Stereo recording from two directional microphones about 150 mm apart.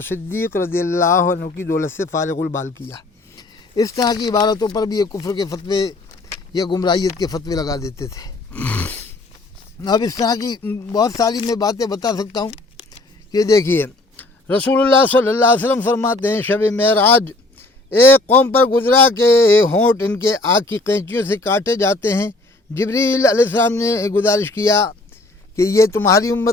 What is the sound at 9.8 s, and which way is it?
Speech, 25° left (ahead or behind).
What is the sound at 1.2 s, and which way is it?
Speech, 65° left (ahead or behind).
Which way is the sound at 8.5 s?
10° left (ahead or behind).